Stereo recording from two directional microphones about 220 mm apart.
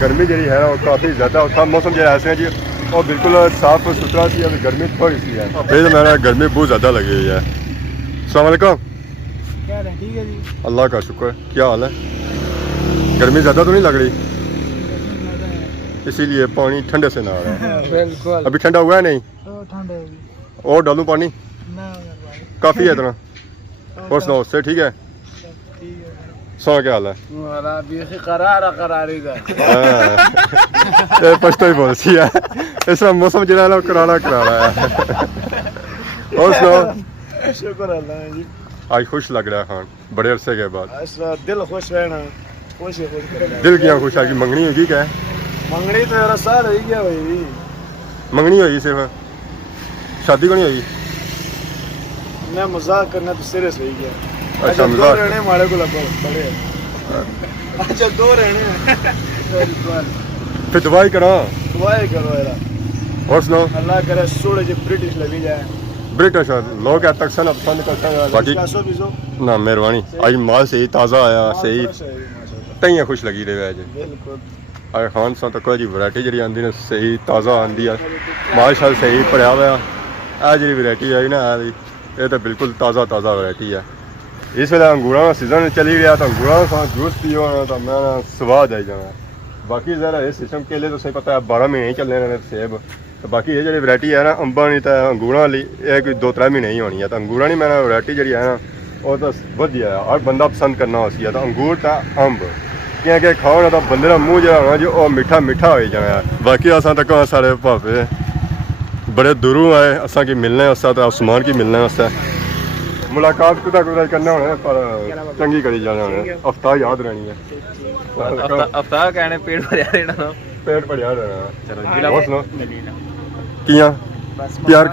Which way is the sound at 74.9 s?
15° right (ahead or behind).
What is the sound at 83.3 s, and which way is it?
Speech, 15° right (ahead or behind).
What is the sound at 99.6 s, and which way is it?
Speech, 15° left (ahead or behind).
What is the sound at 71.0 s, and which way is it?
Speech, 25° right (ahead or behind).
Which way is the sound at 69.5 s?
20° right (ahead or behind).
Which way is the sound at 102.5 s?
45° left (ahead or behind).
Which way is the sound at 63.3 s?
20° right (ahead or behind).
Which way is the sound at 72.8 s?
15° right (ahead or behind).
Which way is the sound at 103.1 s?
10° left (ahead or behind).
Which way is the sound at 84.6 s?
Centre (ahead or behind).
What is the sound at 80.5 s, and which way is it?
Speech, 20° right (ahead or behind).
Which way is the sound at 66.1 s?
15° right (ahead or behind).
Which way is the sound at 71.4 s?
15° right (ahead or behind).